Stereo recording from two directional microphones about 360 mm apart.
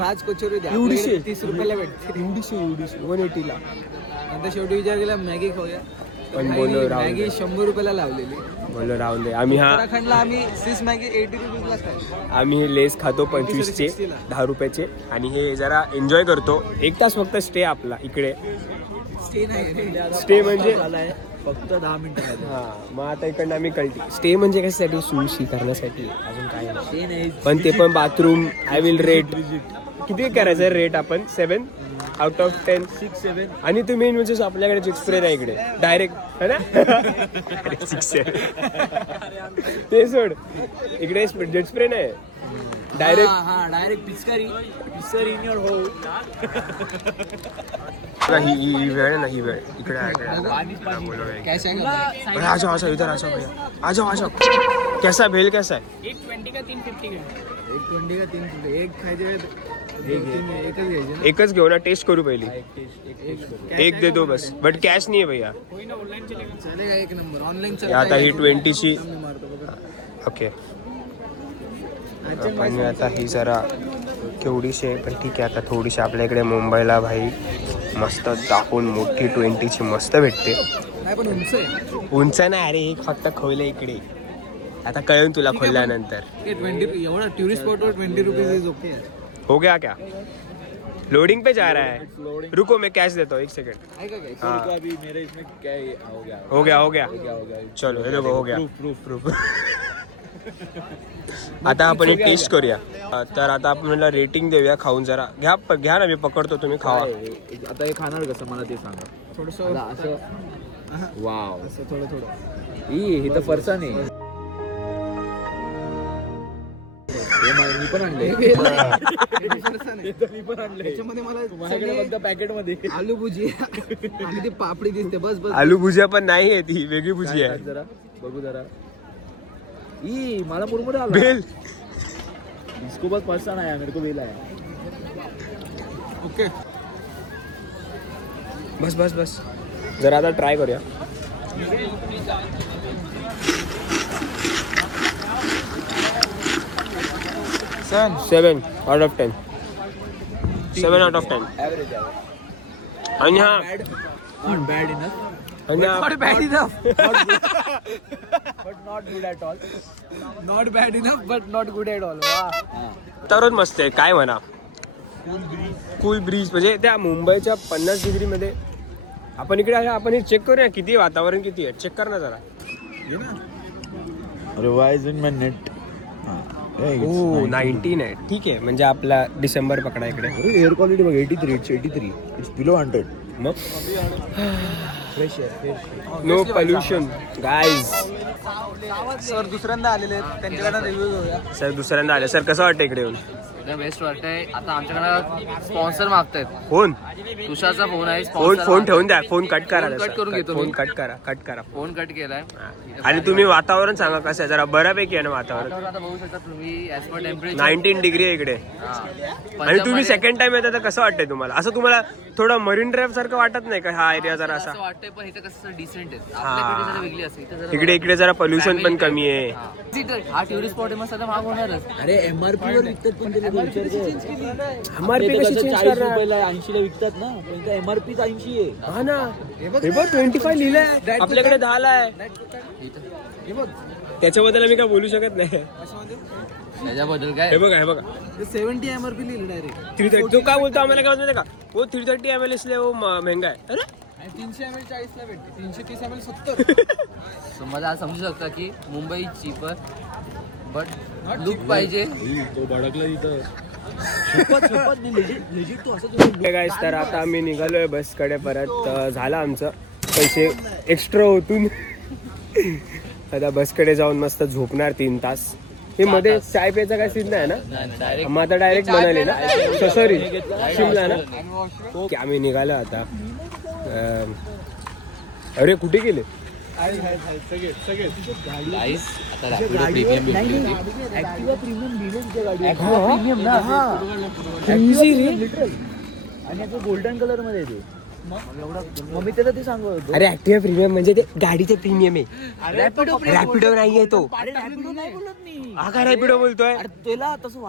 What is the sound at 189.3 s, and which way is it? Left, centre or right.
Speech, centre.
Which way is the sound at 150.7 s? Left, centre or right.
Centre.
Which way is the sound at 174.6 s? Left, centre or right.
Left.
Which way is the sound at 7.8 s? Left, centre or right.
Centre.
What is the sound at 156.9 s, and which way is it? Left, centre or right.
Speech, left.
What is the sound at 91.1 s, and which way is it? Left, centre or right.
A man's voice, left.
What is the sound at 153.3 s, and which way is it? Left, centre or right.
Speech, left.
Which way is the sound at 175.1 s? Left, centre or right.
Left.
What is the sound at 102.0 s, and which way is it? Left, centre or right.
Speech, centre.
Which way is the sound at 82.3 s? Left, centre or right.
Centre.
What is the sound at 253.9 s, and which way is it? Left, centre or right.
Speech, left.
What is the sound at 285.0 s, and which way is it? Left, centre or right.
Speech, centre.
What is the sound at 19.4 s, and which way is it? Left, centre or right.
Speech, right.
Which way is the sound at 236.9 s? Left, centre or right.
Centre.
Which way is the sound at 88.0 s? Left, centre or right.
Right.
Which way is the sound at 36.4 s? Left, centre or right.
Centre.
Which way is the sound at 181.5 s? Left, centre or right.
Left.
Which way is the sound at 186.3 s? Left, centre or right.
Centre.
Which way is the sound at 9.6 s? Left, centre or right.
Left.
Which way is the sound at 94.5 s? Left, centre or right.
Left.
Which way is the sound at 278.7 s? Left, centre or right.
Centre.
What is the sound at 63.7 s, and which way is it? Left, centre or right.
A man's voice, left.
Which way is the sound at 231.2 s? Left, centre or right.
Centre.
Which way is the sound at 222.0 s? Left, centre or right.
Left.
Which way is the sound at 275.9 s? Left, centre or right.
Centre.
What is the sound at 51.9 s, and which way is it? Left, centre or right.
Speech, centre.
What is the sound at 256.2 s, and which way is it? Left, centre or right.
Speech, centre.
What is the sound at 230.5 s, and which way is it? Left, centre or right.
A man's voice, centre.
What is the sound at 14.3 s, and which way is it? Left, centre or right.
Speech, centre.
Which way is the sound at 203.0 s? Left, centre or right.
Centre.